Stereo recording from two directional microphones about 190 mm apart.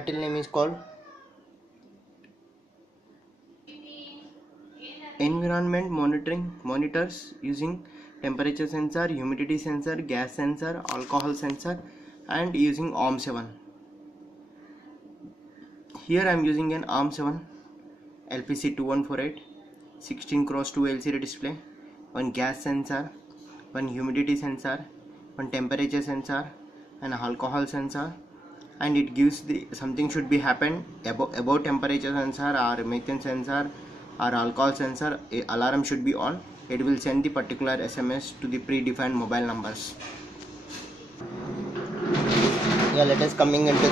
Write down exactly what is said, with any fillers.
title name is called Environment Monitoring. Monitors using temperature sensor, humidity sensor, gas sensor, alcohol sensor, and using A R M seven. Here I am using an A R M seven L P C two one four eight sixteen cross two L C D display, one gas sensor, one humidity sensor, one temperature sensor, and alcohol sensor, and it gives the something should be happen about about temperature sensor or methane sensor or alcohol sensor. A alarm should be on. It will send the particular S M S to the predefined mobile numbers. Yeah, let us coming into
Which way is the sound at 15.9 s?
Centre (ahead or behind).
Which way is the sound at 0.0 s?
Centre (ahead or behind).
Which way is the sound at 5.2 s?
Centre (ahead or behind).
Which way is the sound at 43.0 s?
10° right (ahead or behind).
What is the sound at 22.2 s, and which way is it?
Speech, centre (ahead or behind).